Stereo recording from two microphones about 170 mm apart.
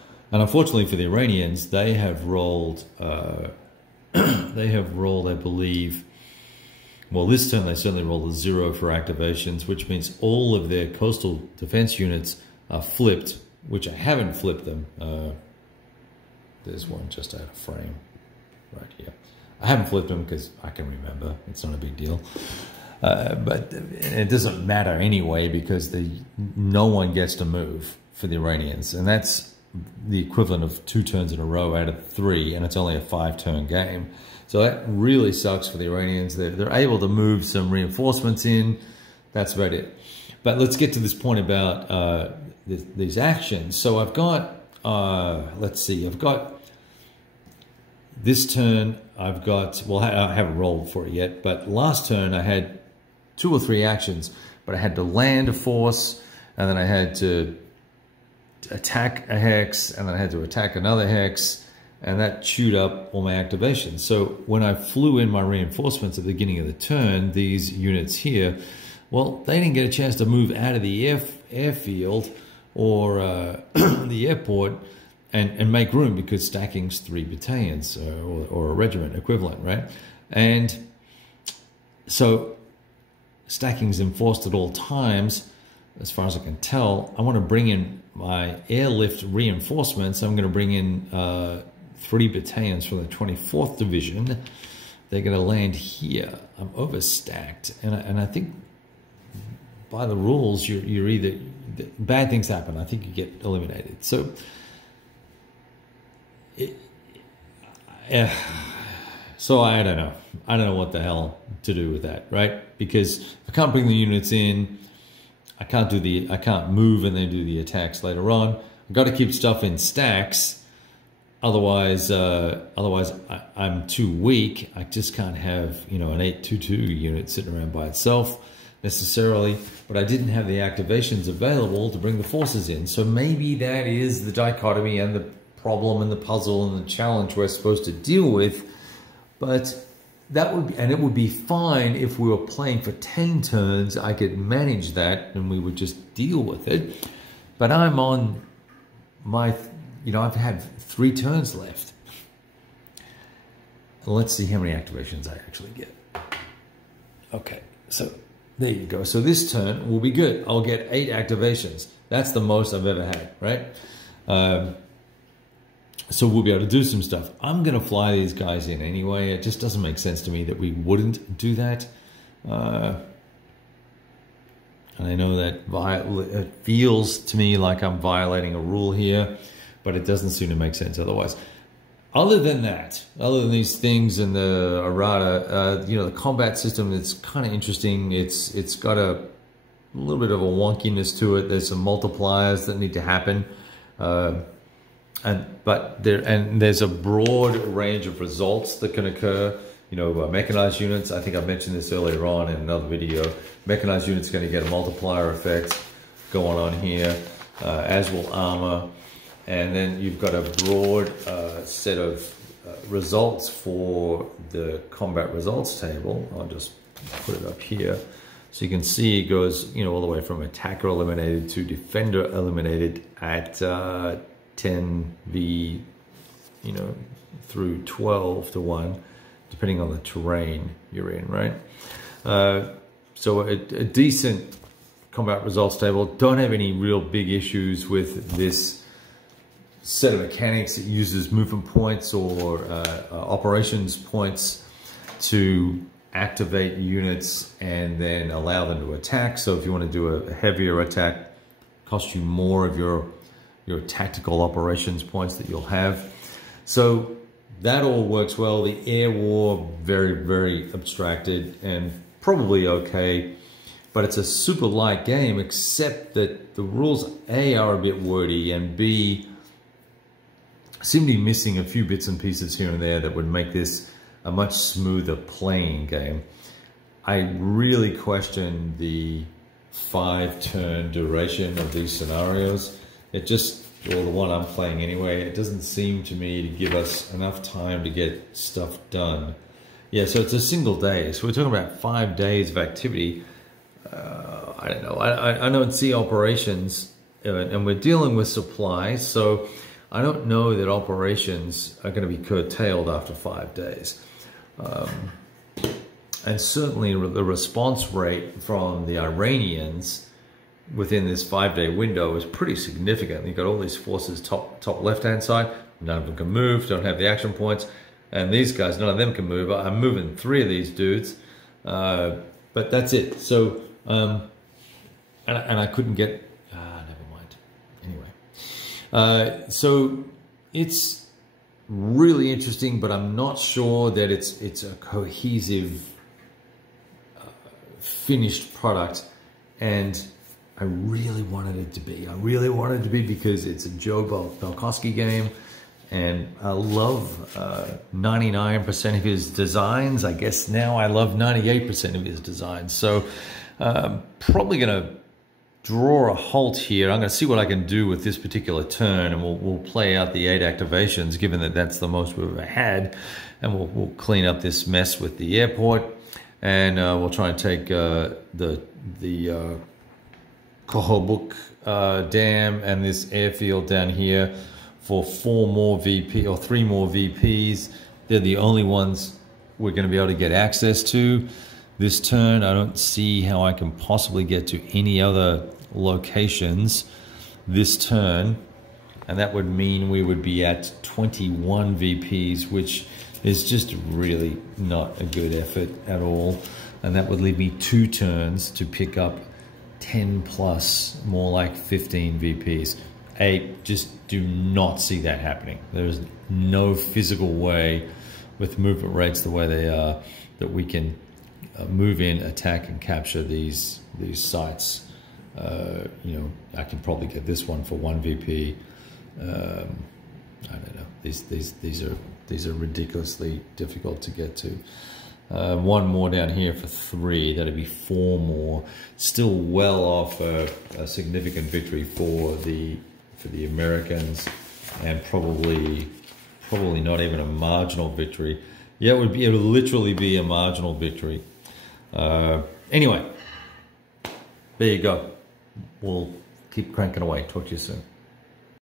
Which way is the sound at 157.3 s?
45° left (ahead or behind).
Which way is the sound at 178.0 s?
10° left (ahead or behind).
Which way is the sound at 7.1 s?
50° left (ahead or behind).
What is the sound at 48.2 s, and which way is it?
Speech, 40° left (ahead or behind).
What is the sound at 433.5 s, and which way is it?
Speech, 60° left (ahead or behind).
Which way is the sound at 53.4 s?
20° left (ahead or behind).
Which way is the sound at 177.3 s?
15° right (ahead or behind).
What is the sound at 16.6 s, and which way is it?
Speech, 25° left (ahead or behind).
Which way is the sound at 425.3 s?
30° left (ahead or behind).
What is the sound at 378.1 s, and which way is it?
Speech, 35° right (ahead or behind).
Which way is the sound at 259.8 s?
25° left (ahead or behind).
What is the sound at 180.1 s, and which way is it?
Speech, 50° left (ahead or behind).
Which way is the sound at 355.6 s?
20° left (ahead or behind).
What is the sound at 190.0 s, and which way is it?
A man's voice, 25° left (ahead or behind).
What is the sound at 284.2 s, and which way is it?
Speech, 35° left (ahead or behind).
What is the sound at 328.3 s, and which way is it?
Speech, 30° left (ahead or behind).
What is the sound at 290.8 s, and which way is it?
Speech, 15° left (ahead or behind).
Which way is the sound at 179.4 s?
50° left (ahead or behind).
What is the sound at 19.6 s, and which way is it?
Speech, 35° left (ahead or behind).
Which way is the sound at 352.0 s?
10° right (ahead or behind).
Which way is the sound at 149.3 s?
20° left (ahead or behind).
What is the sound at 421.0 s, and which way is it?
Speech, 50° left (ahead or behind).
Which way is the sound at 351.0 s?
10° right (ahead or behind).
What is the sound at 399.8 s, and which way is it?
Speech, 55° left (ahead or behind).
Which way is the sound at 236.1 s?
10° left (ahead or behind).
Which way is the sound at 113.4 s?
30° left (ahead or behind).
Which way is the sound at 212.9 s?
15° left (ahead or behind).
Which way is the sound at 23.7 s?
15° left (ahead or behind).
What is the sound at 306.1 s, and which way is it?
Speech, 20° left (ahead or behind).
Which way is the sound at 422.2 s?
20° left (ahead or behind).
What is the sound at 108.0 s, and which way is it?
Speech, 40° left (ahead or behind).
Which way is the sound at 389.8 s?
35° left (ahead or behind).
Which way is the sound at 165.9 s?
40° left (ahead or behind).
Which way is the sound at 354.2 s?
Centre (ahead or behind).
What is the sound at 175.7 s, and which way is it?
Speech, 20° left (ahead or behind).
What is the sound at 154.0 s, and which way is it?
Speech, 25° left (ahead or behind).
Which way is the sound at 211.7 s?
10° left (ahead or behind).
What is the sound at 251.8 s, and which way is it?
Speech, 30° left (ahead or behind).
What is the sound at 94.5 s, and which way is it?
Speech, 45° left (ahead or behind).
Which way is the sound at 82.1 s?
45° left (ahead or behind).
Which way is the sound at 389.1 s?
Centre (ahead or behind).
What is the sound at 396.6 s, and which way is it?
Speech, 70° left (ahead or behind).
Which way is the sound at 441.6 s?
45° left (ahead or behind).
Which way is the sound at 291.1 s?
Centre (ahead or behind).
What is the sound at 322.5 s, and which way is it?
Speech, 25° left (ahead or behind).